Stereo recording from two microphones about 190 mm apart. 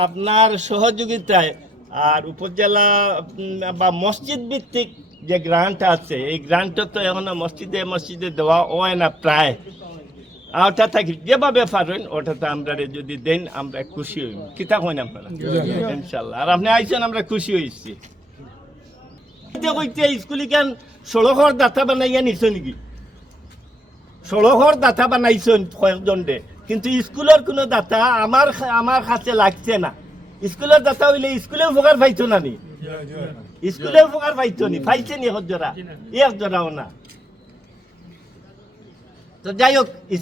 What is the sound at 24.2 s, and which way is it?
A man's voice, 5° right (ahead or behind).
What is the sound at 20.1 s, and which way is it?
A man's voice, centre (ahead or behind).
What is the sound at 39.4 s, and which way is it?
A man's voice, centre (ahead or behind).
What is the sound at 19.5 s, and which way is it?
A man's voice, centre (ahead or behind).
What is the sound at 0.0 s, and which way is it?
A man's voice, 35° right (ahead or behind).